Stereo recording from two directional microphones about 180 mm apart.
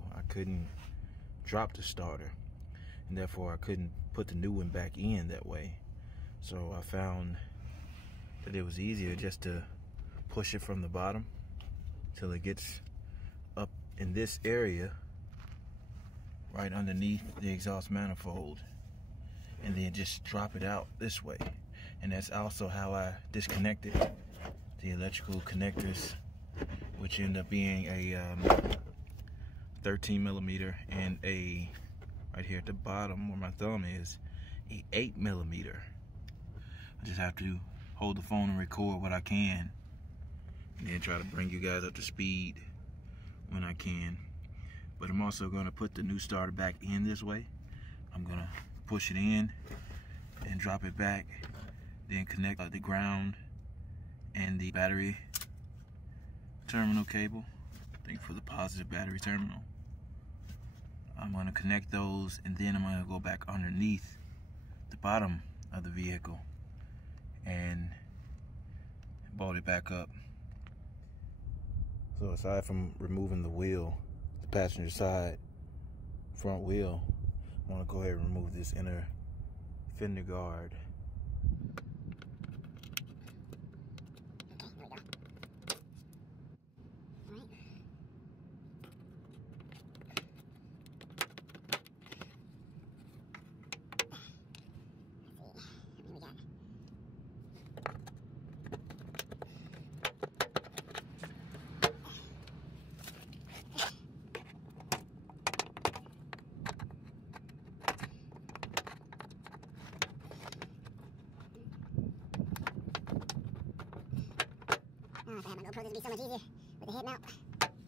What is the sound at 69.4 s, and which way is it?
Speech, 30° left (ahead or behind).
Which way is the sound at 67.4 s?
25° left (ahead or behind).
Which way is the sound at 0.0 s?
20° left (ahead or behind).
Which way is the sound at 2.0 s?
15° left (ahead or behind).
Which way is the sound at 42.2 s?
65° left (ahead or behind).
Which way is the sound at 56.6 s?
25° left (ahead or behind).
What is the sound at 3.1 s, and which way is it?
Speech, 25° left (ahead or behind).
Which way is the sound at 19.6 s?
30° left (ahead or behind).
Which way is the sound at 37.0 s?
15° left (ahead or behind).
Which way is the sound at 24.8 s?
25° left (ahead or behind).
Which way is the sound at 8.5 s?
15° left (ahead or behind).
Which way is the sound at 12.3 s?
15° left (ahead or behind).